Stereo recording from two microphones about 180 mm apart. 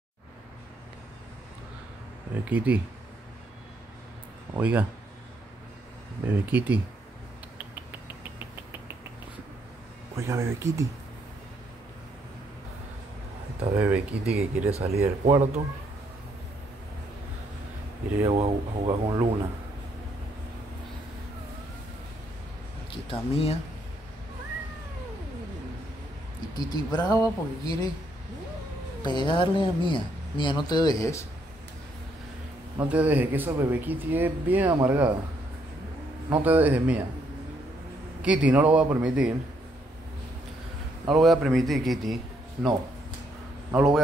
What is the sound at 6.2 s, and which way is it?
Speech, 10° right (ahead or behind).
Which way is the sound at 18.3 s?
30° right (ahead or behind).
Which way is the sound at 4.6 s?
10° right (ahead or behind).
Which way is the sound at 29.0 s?
25° left (ahead or behind).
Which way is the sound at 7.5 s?
10° right (ahead or behind).